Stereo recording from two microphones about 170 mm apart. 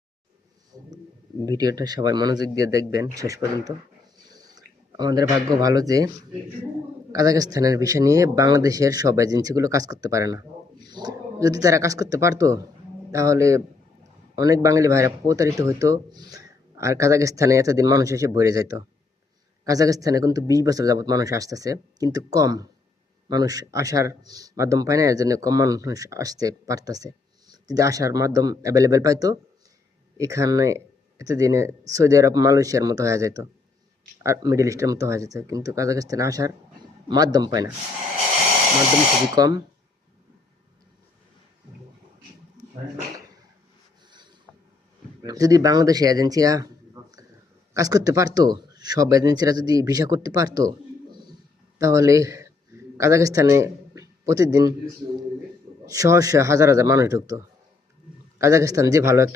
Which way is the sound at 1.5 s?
20° right (ahead or behind).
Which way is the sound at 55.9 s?
20° right (ahead or behind).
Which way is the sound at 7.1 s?
20° right (ahead or behind).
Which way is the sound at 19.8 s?
20° right (ahead or behind).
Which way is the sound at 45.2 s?
20° right (ahead or behind).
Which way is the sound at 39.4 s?
20° right (ahead or behind).